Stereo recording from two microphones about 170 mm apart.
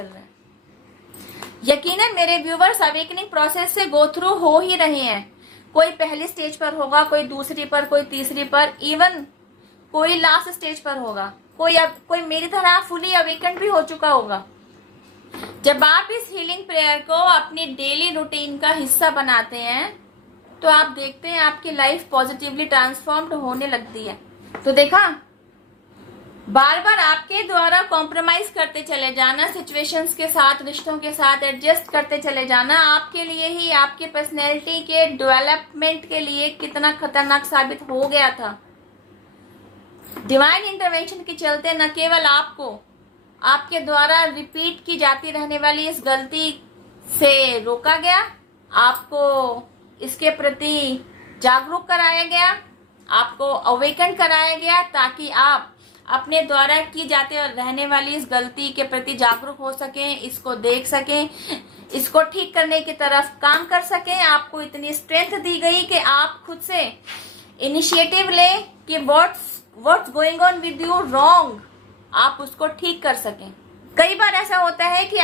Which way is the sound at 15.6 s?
25° left (ahead or behind).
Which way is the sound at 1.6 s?
25° left (ahead or behind).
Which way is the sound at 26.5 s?
20° left (ahead or behind).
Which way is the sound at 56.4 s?
25° left (ahead or behind).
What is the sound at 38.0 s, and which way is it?
A woman's voice, 25° left (ahead or behind).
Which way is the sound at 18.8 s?
25° left (ahead or behind).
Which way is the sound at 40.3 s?
20° left (ahead or behind).